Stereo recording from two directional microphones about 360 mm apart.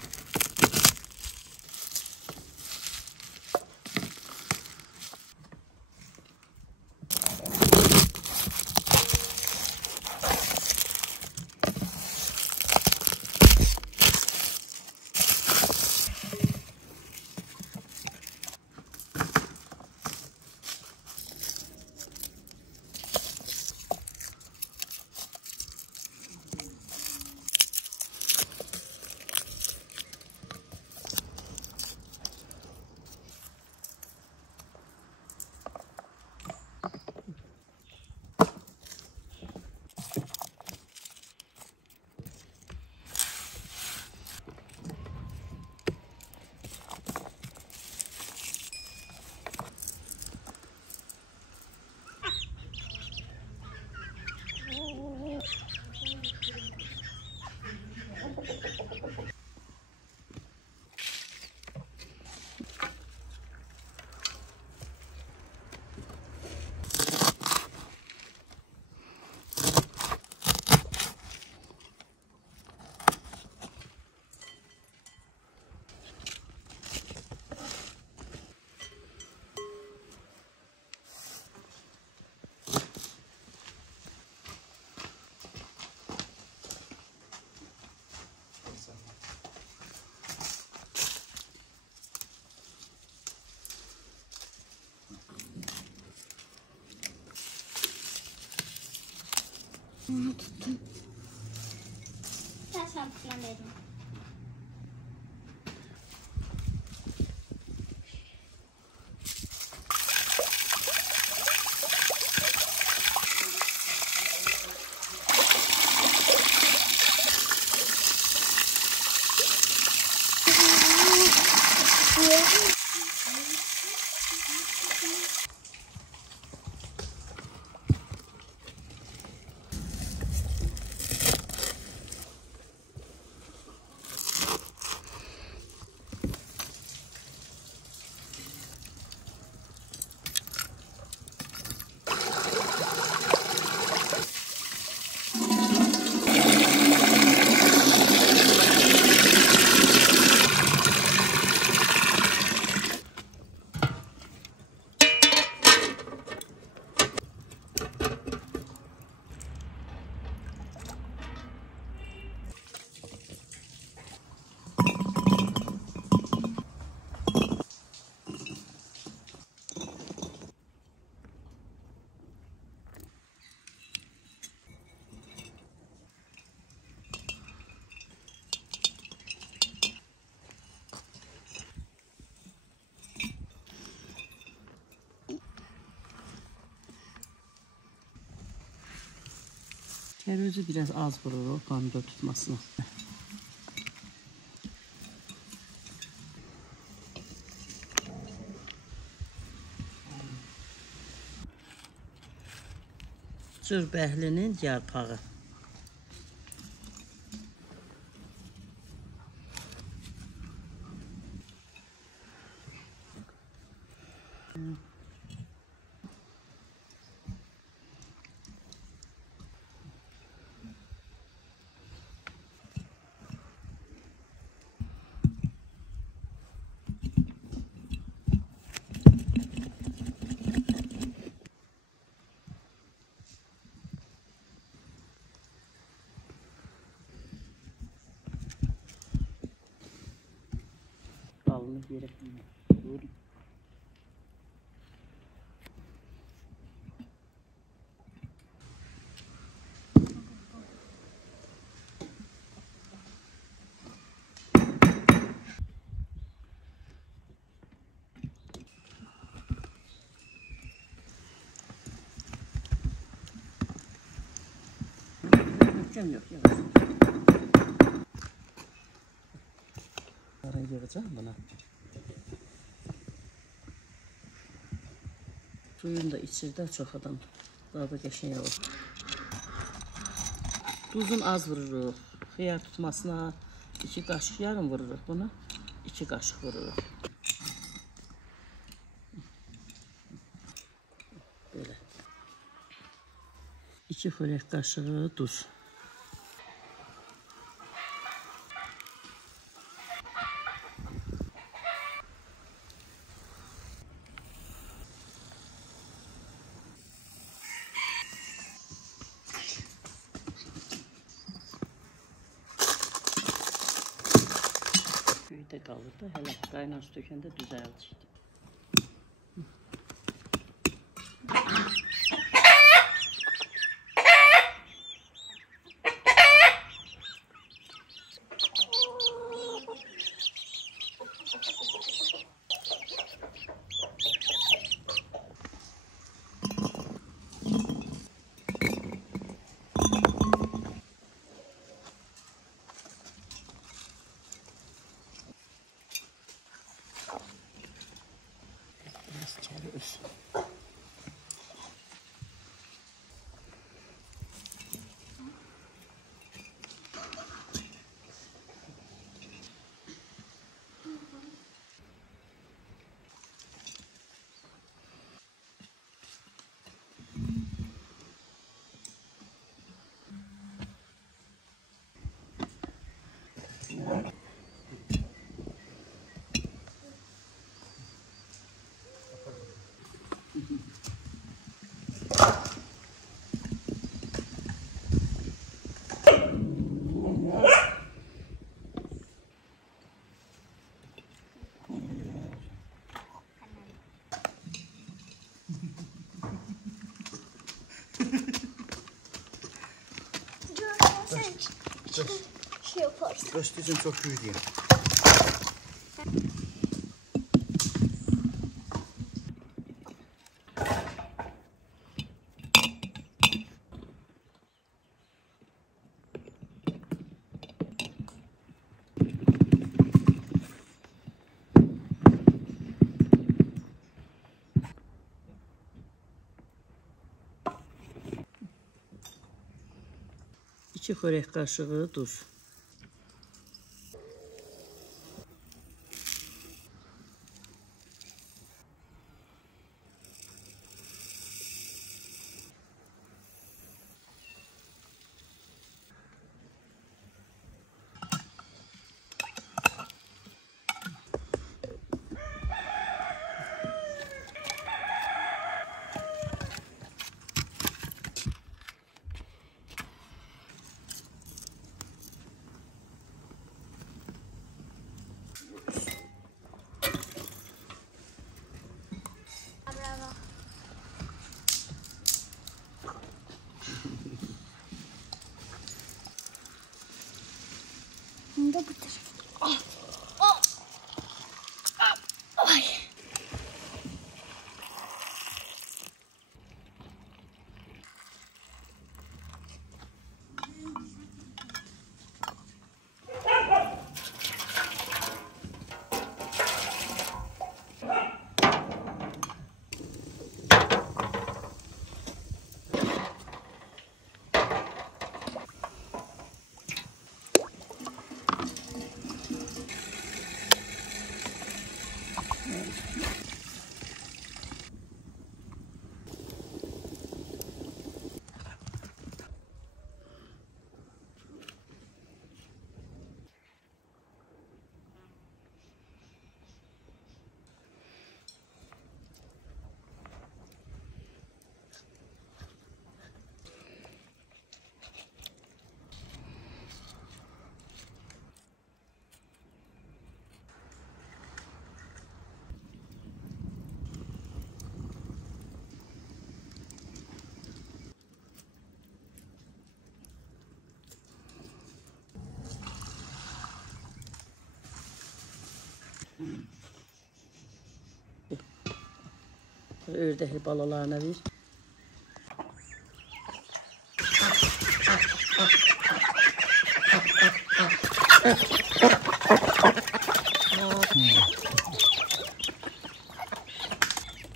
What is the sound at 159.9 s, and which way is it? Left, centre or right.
Music, centre.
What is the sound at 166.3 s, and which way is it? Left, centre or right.
Music, centre.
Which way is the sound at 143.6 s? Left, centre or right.
Centre.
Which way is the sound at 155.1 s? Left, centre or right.
Centre.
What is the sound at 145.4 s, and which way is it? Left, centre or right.
Toilet flush, centre.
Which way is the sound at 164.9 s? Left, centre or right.
Centre.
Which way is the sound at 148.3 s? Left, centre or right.
Centre.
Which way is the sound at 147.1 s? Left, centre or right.
Centre.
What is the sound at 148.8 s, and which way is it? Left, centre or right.
Water, centre.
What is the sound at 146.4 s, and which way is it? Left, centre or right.
Toilet flush, centre.